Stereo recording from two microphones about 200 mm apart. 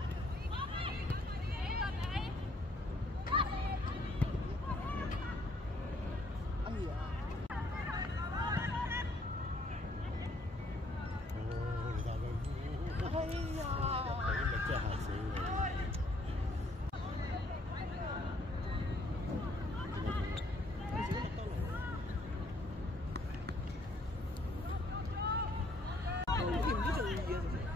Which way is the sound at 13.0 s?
30° right (ahead or behind).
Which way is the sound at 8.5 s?
10° right (ahead or behind).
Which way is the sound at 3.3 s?
25° right (ahead or behind).